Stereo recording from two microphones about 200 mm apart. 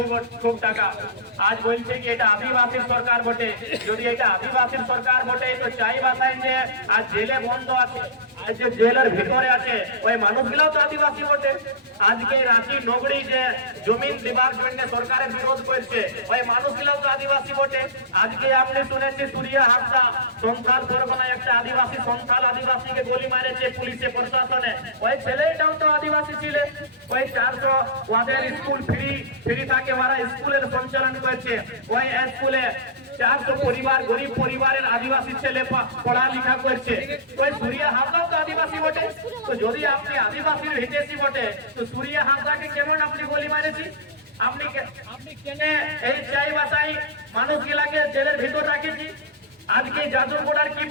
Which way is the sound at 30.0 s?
55° right (ahead or behind).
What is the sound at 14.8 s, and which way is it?
A man's voice, 50° right (ahead or behind).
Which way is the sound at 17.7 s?
55° right (ahead or behind).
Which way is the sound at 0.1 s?
55° right (ahead or behind).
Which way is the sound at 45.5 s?
60° right (ahead or behind).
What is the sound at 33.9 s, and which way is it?
Speech, 50° right (ahead or behind).